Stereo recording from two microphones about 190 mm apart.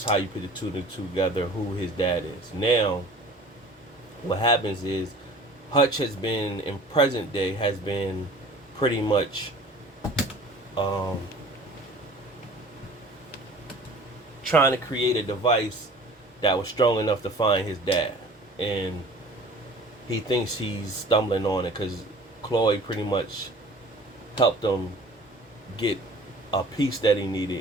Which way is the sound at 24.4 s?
20° left (ahead or behind).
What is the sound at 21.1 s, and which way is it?
Speech, 20° left (ahead or behind).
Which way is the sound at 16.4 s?
20° left (ahead or behind).